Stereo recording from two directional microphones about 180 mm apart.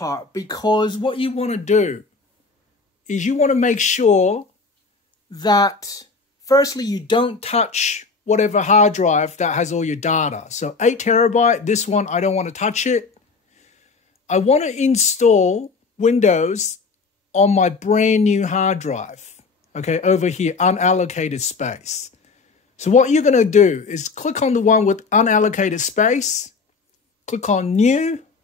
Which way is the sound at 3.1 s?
40° left (ahead or behind).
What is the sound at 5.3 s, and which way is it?
Speech, 20° left (ahead or behind).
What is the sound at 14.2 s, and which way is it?
Speech, 35° left (ahead or behind).